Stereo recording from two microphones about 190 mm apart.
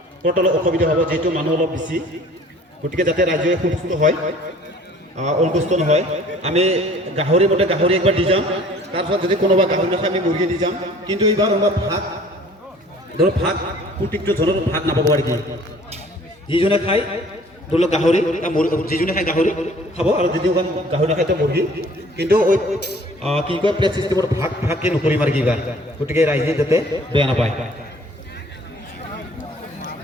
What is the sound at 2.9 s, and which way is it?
A man's voice, 45° right (ahead or behind).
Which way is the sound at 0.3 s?
45° right (ahead or behind).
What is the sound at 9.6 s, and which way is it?
A man's voice, 40° right (ahead or behind).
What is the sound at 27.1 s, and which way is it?
A man's voice, 30° right (ahead or behind).